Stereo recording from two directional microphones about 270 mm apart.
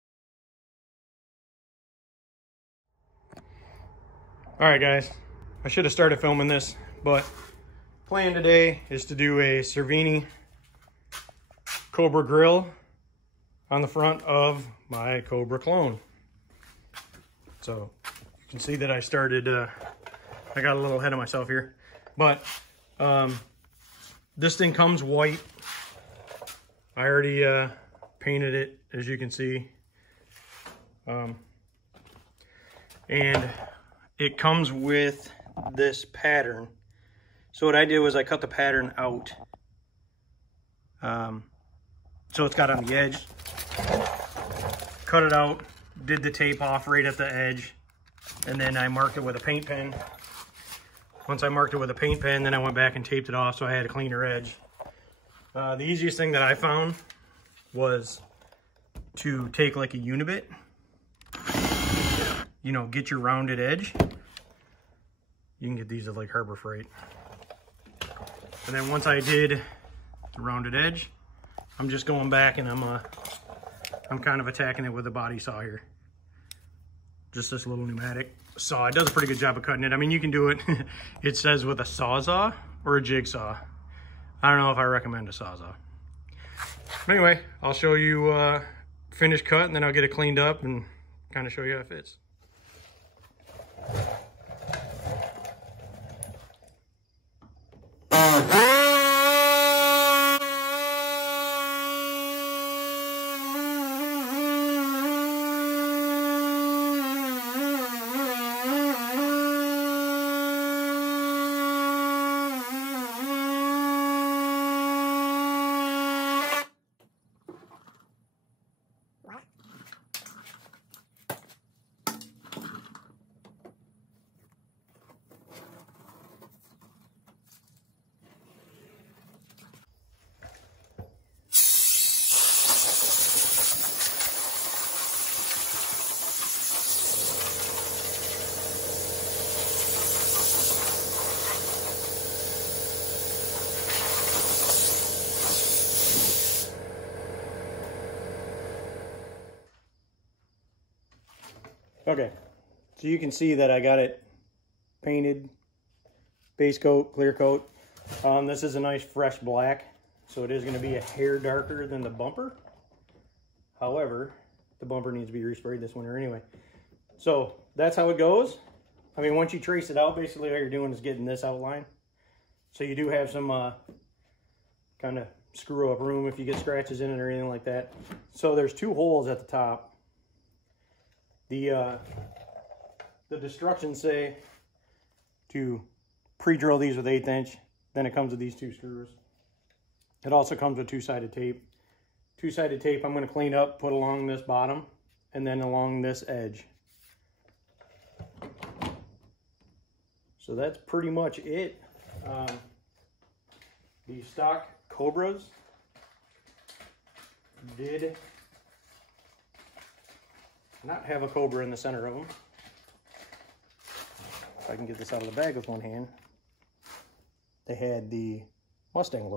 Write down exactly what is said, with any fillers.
All right, guys, I should have started filming this, but plan today is to do a Cervini Cobra grill on the front of my Cobra clone. So you can see that I started, uh, I got a little ahead of myself here, but um, this thing comes white. I already uh, painted it, as you can see. Um, and it comes with this pattern. So what I did was I cut the pattern out. Um, so it's got on the edge. Cut it out, did the tape off right at the edge, and then I marked it with a paint pen. Once I marked it with a paint pen, then I went back and taped it off so I had a cleaner edge. Uh, the easiest thing that I found was to take like a Unibit, you know, get your rounded edge. You can get these at like Harbor Freight. And then once I did the rounded edge, I'm just going back and I'm uh, I'm kind of attacking it with a body saw here. Just this little pneumatic saw. It does a pretty good job of cutting it. I mean, you can do it, it says with a Sawzall or a jigsaw. I don't know if I recommend a Sawzall. Anyway, I'll show you uh, finished cut, and then I'll get it cleaned up and kind of show you how it fits. Okay, so you can see that I got it painted, base coat, clear coat. Um, this is a nice fresh black, so it is going to be a hair darker than the bumper. However, the bumper needs to be resprayed this winter anyway. So that's how it goes. I mean, once you trace it out, basically all you're doing is getting this outline. So you do have some uh, kind of screw up room if you get scratches in it or anything like that. So there's two holes at the top. The, uh, the instructions say to pre-drill these with eighth inch. Then it comes with these two screws. It also comes with two-sided tape. Two-sided tape I'm going to clean up, put along this bottom, and then along this edge. So that's pretty much it. Um, the stock Cobras did not have a Cobra in the center of them. If I can get this out of the bag with one hand. They had the Mustang logo.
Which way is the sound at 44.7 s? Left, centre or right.
Centre.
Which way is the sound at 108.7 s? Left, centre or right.
Centre.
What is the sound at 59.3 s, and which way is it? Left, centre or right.
Speech, centre.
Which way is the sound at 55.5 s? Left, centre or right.
Left.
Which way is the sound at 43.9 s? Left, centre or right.
Centre.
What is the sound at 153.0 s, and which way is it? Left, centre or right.
Speech, left.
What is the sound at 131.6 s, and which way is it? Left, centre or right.
Hiss, centre.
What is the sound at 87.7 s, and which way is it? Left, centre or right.
Speech, centre.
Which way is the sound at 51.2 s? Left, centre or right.
Centre.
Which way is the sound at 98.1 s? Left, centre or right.
Centre.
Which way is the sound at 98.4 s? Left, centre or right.
Centre.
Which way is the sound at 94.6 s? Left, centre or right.
Left.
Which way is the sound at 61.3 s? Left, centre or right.
Centre.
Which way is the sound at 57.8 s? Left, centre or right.
Centre.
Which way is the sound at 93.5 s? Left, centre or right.
Left.